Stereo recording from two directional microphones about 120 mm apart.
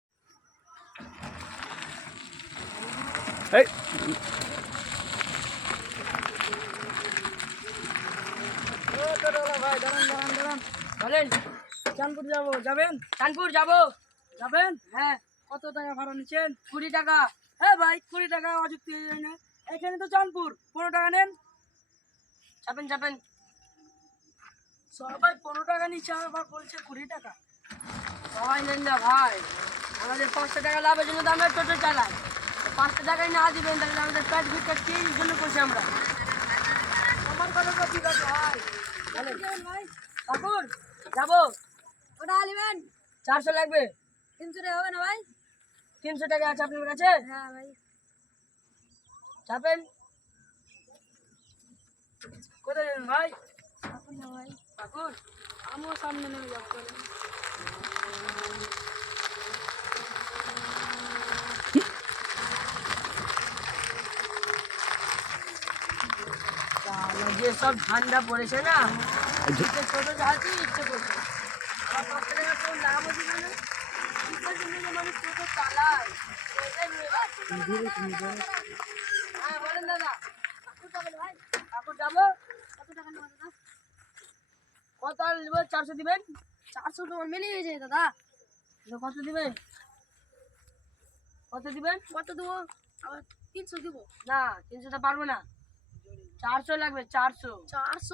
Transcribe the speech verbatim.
Hey. ভাই দাঁড়ান দাঁড়ান দাঁড়ান বলেন চাঁদপুর যাবো যাবেন চাঁদপুর যাবো যাবেন হ্যাঁ কত টাকা ভাড়া নিচ্ছেন কুড়ি টাকা হ্যাঁ ভাই কুড়ি টাকা অযুক্তি হয়ে যায় না এখানে তো চাঁদপুর পনেরো টাকা নেন যাবেন যাবেন সবাই পনেরো টাকা নিচ্ছে আবার বলছে কুড়ি টাকা সবাই নেন না ভাই আমাদের পাঁচশো টাকা লাভের জন্য তো আমরা টোটো চালাই পাঁচশো টাকায় না দিবেন তাহলে আমাদের পেট ভিতর কি জন্য করছি আমরা আমার কথা তো ঠিক আছে ভাই ভাই ঠাকুর যাবো ওটা নেবেন চারশো লাগবে তিনশো টাকা হবে না ভাই তিনশো টাকা আছে আপনার কাছে হ্যাঁ ভাই চাপেন কোথায় যাবেন ভাই ঠাকুর না ভাই ঠাকুর আমিও সামনে নেমে যাবো যে সব ঠান্ডা পড়েছে না ছোট যাচ্ছি ইচ্ছে করছে আর পাঁচশো টাকা তো লাভ হচ্ছে না ইচ্ছার জন্য মানুষ টোটো চালায় হ্যাঁ বলেন দাদা ভাই ঠাকুর যাবো কত টাকা নেবো দাদা কত আর নেবো চারশো দিবেন চারশো তোমার মিলিয়ে গেছে দাদা কত দিবেন কত দিবেন কত দেবো আবার তিনশো দিব না তিনশোটা পারবো না চারশো লাগবে চারশো চারশো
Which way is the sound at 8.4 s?
40° left (ahead or behind).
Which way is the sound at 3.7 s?
35° left (ahead or behind).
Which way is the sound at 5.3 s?
45° left (ahead or behind).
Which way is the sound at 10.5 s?
45° left (ahead or behind).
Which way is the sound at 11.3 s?
35° left (ahead or behind).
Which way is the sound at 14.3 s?
40° left (ahead or behind).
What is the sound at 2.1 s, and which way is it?
Vehicle, 45° left (ahead or behind).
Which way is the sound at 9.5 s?
40° left (ahead or behind).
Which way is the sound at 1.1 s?
5° left (ahead or behind).